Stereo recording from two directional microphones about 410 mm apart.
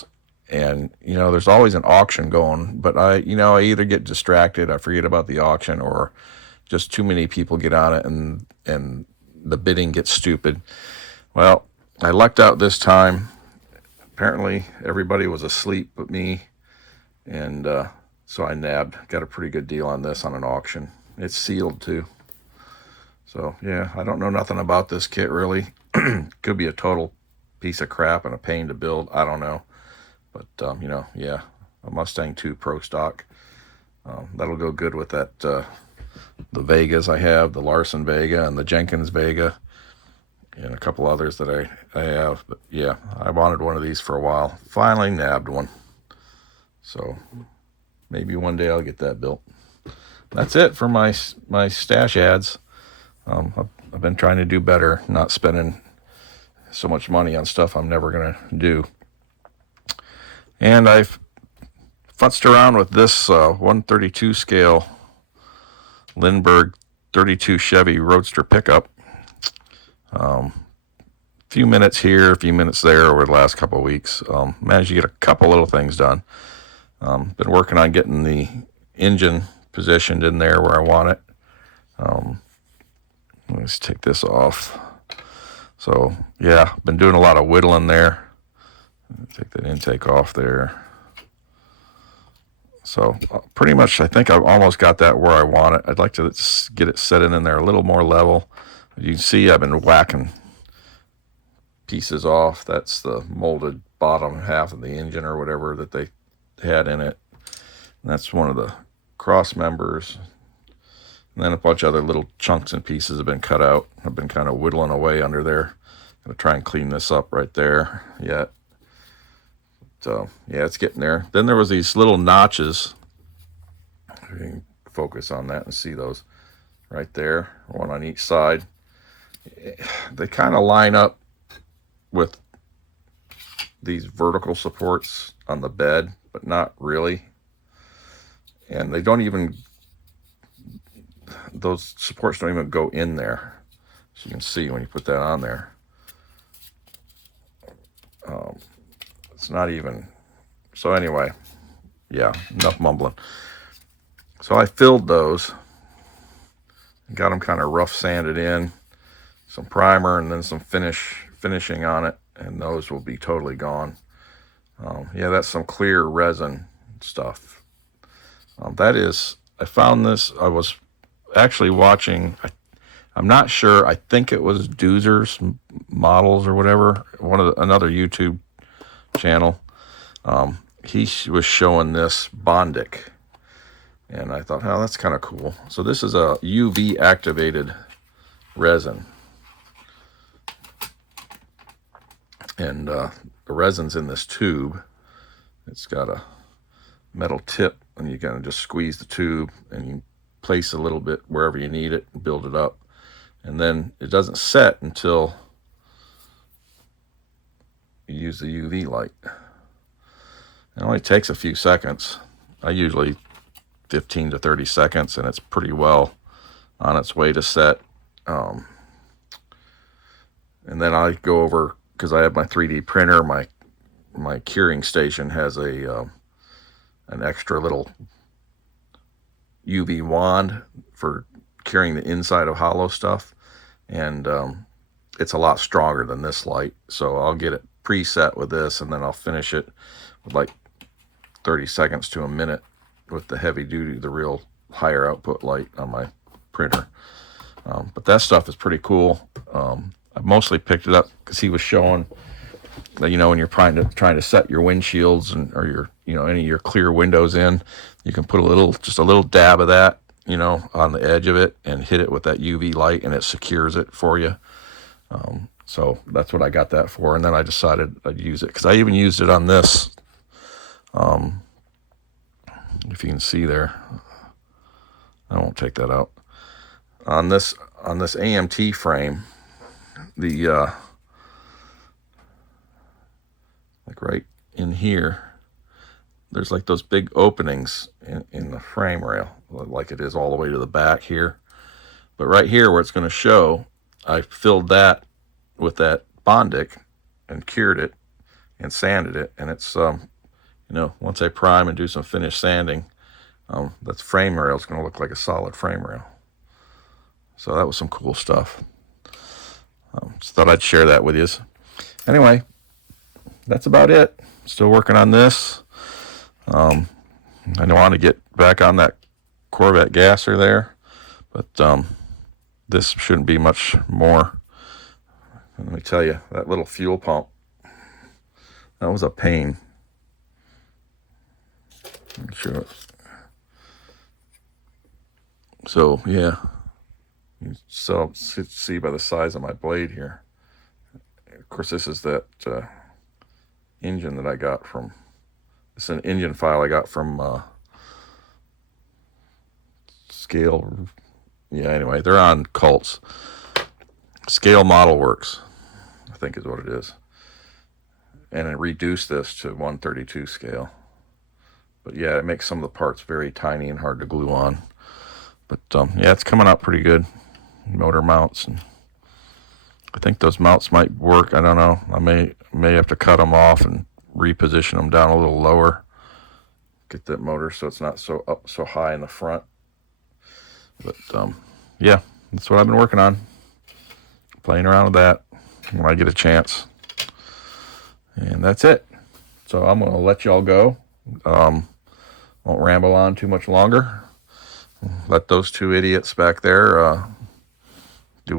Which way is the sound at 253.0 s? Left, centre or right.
Centre.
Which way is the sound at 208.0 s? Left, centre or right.
Centre.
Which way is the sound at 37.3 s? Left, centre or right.
Centre.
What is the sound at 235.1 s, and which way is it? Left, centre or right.
Speech, centre.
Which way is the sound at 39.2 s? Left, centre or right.
Centre.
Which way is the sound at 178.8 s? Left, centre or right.
Centre.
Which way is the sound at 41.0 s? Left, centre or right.
Centre.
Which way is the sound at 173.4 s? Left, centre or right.
Centre.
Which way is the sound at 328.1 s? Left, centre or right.
Centre.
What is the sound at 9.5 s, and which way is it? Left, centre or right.
Speech, centre.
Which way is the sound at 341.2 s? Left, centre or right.
Centre.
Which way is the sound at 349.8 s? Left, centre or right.
Centre.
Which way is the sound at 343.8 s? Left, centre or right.
Centre.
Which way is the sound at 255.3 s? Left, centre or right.
Right.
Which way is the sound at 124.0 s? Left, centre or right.
Centre.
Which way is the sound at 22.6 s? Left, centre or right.
Centre.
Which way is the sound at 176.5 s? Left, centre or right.
Right.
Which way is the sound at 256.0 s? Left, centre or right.
Right.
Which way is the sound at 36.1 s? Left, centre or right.
Centre.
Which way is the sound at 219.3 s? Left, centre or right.
Centre.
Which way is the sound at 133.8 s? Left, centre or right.
Centre.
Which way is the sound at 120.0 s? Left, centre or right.
Centre.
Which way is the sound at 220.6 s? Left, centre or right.
Centre.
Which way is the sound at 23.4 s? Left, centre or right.
Centre.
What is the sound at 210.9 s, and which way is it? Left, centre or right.
Speech, centre.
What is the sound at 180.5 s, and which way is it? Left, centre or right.
Speech, centre.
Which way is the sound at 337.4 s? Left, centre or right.
Centre.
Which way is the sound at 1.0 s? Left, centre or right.
Centre.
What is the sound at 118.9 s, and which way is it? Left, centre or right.
Snort, centre.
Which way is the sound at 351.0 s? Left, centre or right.
Right.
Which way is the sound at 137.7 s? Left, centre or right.
Centre.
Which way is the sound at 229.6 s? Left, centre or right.
Centre.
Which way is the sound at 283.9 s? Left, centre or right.
Centre.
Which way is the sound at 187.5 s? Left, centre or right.
Centre.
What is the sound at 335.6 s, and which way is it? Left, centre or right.
Speech, centre.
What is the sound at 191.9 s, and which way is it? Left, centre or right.
Speech, centre.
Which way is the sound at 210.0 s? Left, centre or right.
Centre.